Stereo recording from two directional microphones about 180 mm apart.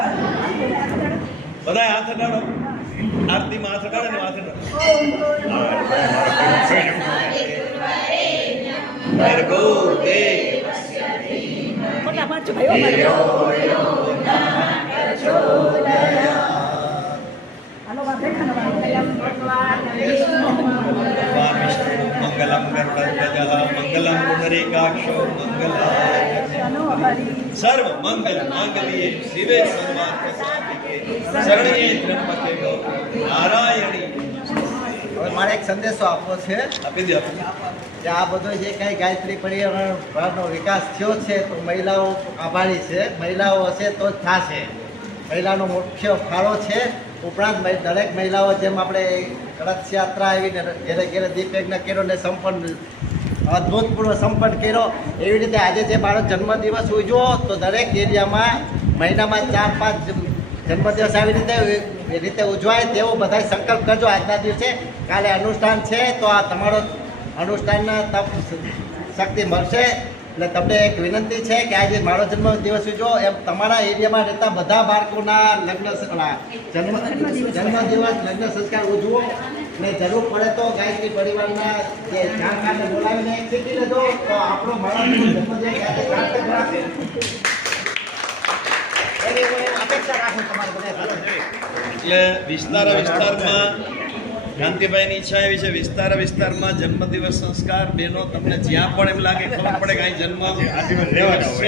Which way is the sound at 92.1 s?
35° left (ahead or behind).